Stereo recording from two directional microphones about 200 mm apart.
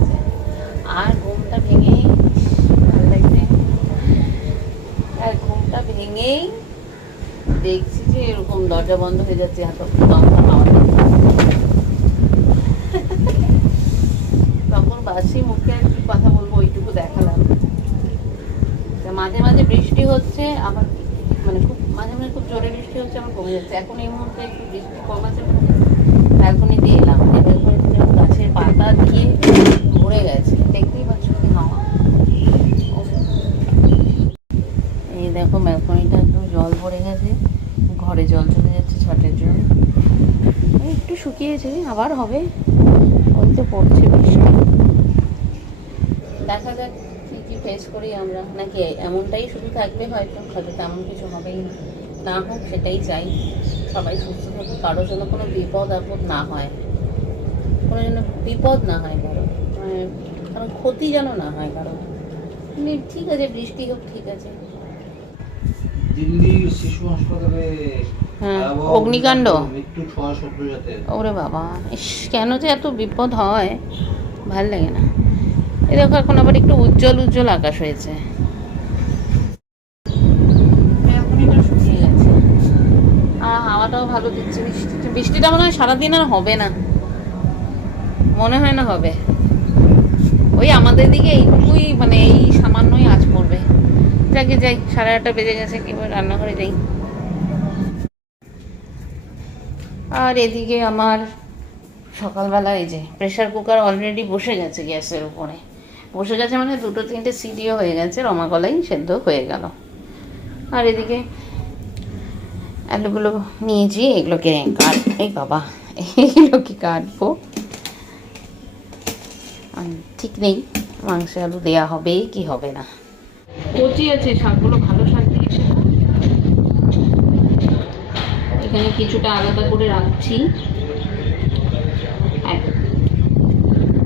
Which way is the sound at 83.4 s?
25° left (ahead or behind).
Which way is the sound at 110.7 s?
10° left (ahead or behind).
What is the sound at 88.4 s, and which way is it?
Speech, 10° left (ahead or behind).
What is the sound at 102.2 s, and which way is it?
A woman's voice, 15° right (ahead or behind).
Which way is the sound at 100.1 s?
5° left (ahead or behind).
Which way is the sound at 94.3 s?
5° right (ahead or behind).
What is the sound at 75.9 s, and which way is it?
Speech, centre (ahead or behind).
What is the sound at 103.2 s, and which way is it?
A woman's voice, centre (ahead or behind).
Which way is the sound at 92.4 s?
Centre (ahead or behind).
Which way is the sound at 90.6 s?
Centre (ahead or behind).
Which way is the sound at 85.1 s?
20° left (ahead or behind).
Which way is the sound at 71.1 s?
Centre (ahead or behind).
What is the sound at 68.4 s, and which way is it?
Speech, 5° right (ahead or behind).